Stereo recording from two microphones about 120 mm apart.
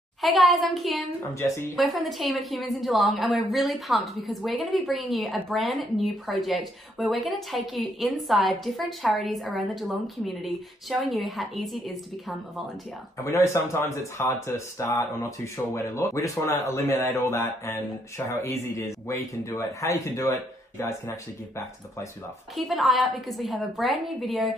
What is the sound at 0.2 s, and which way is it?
A woman's voice, centre (ahead or behind).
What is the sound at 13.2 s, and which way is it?
Speech, 25° left (ahead or behind).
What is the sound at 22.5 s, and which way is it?
A woman's voice, centre (ahead or behind).